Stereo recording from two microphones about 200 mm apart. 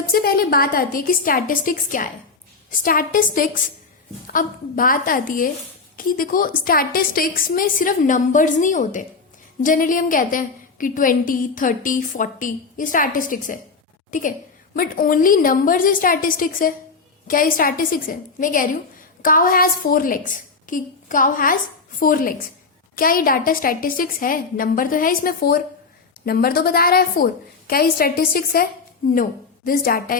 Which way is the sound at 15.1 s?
45° left (ahead or behind).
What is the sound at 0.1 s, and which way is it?
A woman's voice, 50° left (ahead or behind).